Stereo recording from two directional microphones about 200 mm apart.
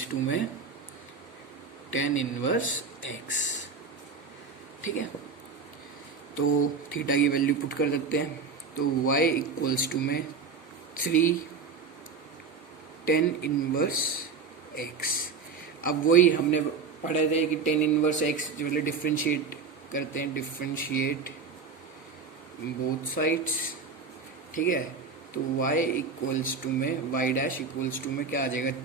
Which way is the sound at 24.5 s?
40° left (ahead or behind).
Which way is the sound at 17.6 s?
40° left (ahead or behind).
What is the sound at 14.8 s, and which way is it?
Speech, 45° left (ahead or behind).